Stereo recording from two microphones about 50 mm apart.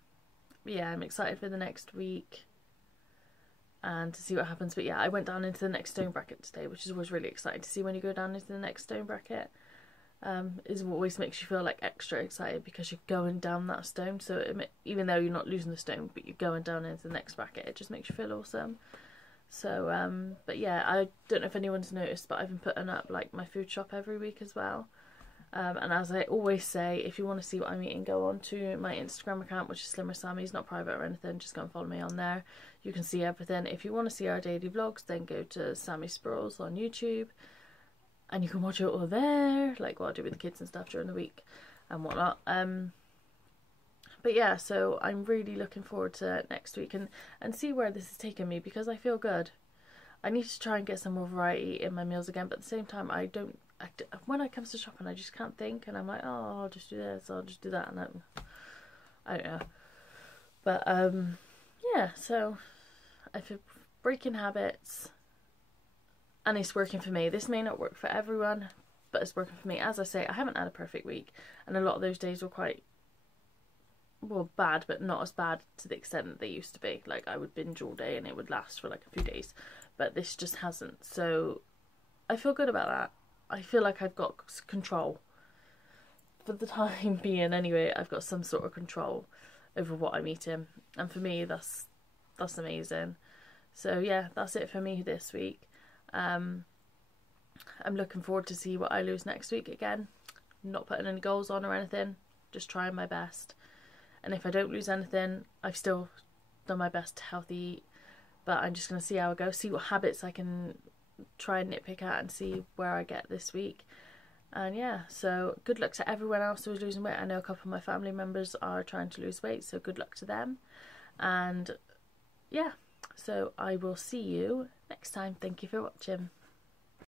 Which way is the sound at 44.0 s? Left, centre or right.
Centre.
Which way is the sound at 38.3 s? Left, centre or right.
Centre.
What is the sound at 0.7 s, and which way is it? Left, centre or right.
Speech, centre.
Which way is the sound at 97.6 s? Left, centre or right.
Centre.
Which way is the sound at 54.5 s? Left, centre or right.
Left.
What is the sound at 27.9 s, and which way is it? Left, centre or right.
Speech, left.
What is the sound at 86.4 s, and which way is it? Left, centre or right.
Speech, left.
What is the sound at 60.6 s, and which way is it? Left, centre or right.
Speech, centre.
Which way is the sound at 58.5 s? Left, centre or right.
Centre.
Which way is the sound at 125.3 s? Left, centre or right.
Centre.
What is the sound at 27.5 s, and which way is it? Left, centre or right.
Speech, centre.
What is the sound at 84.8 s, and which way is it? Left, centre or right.
Speech, centre.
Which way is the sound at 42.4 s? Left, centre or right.
Left.